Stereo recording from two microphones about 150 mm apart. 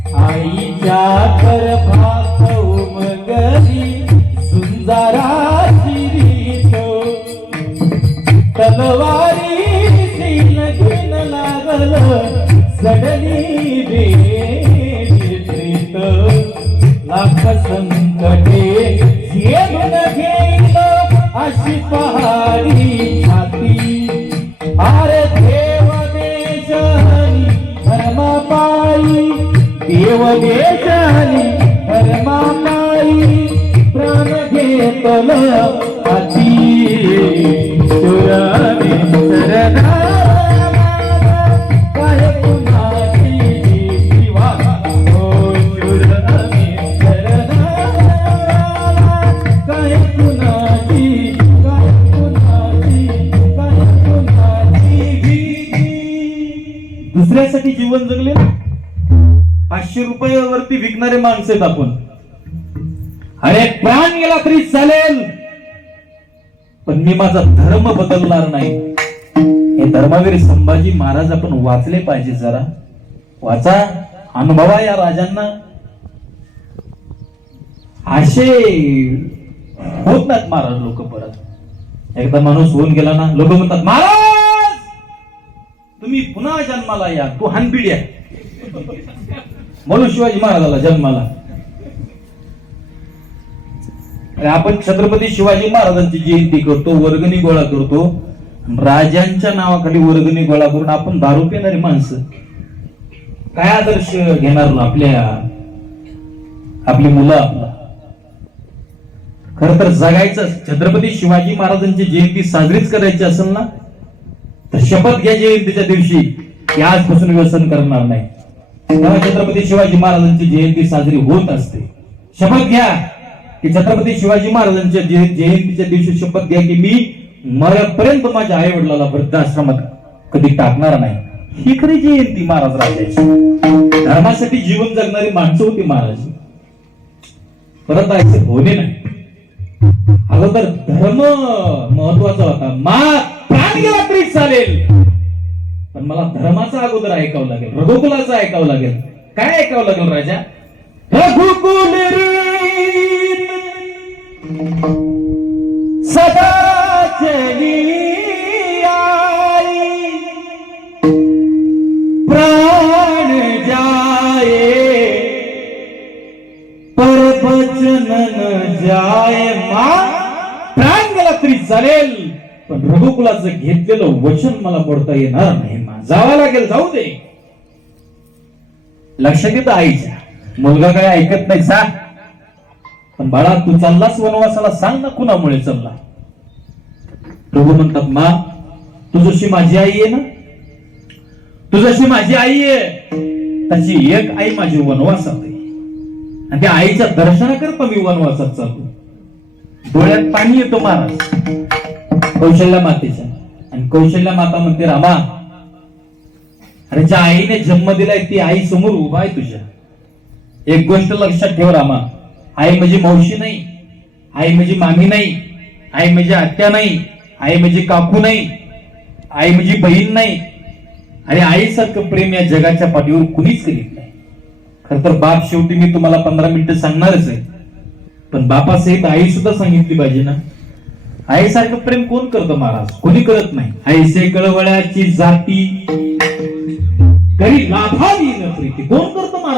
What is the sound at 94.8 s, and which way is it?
A man's voice, 20° right (ahead or behind).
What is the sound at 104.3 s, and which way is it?
A man's voice, 20° right (ahead or behind).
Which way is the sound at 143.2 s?
Centre (ahead or behind).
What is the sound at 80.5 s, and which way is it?
A man's voice, 25° right (ahead or behind).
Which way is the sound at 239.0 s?
20° right (ahead or behind).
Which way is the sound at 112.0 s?
Centre (ahead or behind).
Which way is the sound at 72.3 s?
20° right (ahead or behind).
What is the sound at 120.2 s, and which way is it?
Speech, centre (ahead or behind).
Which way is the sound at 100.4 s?
5° right (ahead or behind).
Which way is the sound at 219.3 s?
20° right (ahead or behind).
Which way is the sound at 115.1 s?
20° right (ahead or behind).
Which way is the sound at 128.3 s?
20° right (ahead or behind).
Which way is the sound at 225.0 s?
20° right (ahead or behind).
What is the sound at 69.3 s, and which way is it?
Music, 25° right (ahead or behind).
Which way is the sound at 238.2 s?
Centre (ahead or behind).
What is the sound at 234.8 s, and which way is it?
A man's voice, centre (ahead or behind).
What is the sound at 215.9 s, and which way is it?
A man's voice, 25° right (ahead or behind).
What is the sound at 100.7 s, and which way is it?
A man's voice, 20° right (ahead or behind).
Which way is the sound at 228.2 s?
25° right (ahead or behind).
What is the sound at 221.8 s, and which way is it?
A man's voice, centre (ahead or behind).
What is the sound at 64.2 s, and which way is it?
A man's voice, 20° right (ahead or behind).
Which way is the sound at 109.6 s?
20° right (ahead or behind).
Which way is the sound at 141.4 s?
Centre (ahead or behind).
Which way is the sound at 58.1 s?
20° right (ahead or behind).